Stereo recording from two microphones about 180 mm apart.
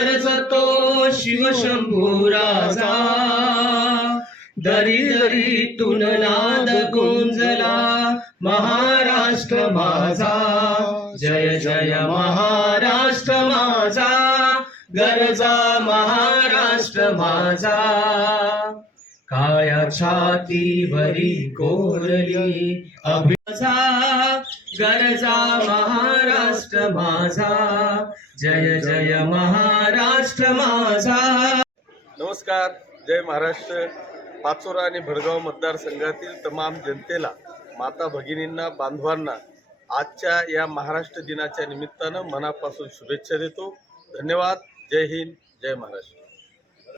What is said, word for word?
जातो शिवशंभू राजा, दरी दरीतून नाद गुंजला महाराष्ट्र माझा, जय जय महाराष्ट्र माझा, गरजा महाराष्ट्र माझा. काया छातीवरी कोरली अभिजा, गरजा महाराष्ट्र माझा, जय जय महाराष्ट्र माझा. नमस्कार, जय महाराष्ट्र. पाचोरा आणि भडगाव मतदारसंघातील तमाम जनतेला, माता भगिनींना, बांधवांना आजच्या या महाराष्ट्र दिनाच्या निमित्तानं मनापासून शुभेच्छा देतो. धन्यवाद. जय हिंद, जय महाराष्ट्र.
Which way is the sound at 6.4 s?
5° left (ahead or behind).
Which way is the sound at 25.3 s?
20° right (ahead or behind).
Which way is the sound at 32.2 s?
5° right (ahead or behind).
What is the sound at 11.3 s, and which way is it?
Mantra, 5° left (ahead or behind).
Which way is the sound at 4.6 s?
10° left (ahead or behind).